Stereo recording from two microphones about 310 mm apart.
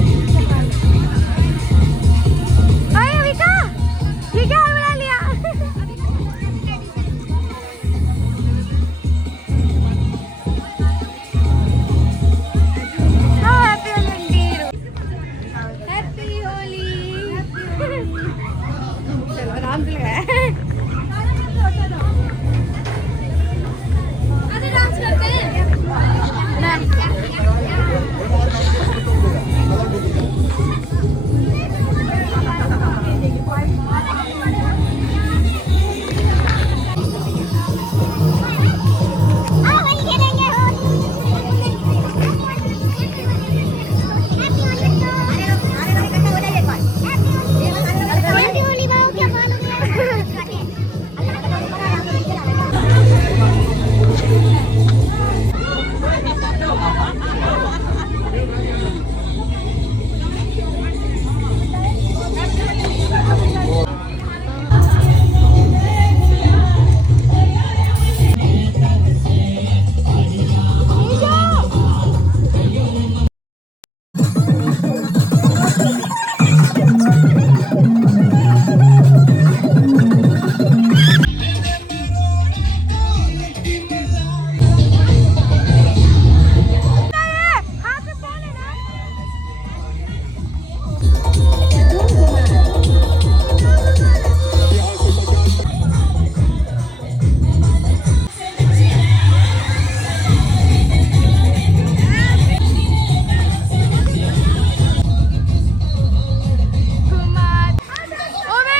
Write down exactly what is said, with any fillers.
अरे अविका ये क्या हाल बना लिया? आराम से लगाया डांस करते हैं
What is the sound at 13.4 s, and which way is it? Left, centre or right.
Music, centre.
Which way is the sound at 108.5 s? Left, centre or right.
Centre.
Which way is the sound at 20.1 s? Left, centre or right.
Centre.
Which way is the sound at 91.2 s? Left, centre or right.
Centre.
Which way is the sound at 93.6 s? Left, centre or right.
Centre.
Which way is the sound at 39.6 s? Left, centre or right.
Centre.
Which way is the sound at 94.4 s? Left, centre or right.
Centre.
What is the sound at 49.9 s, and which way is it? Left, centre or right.
Music, centre.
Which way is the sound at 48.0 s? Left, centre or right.
Centre.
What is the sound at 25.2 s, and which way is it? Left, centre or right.
Hubbub, centre.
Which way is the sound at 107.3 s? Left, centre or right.
Centre.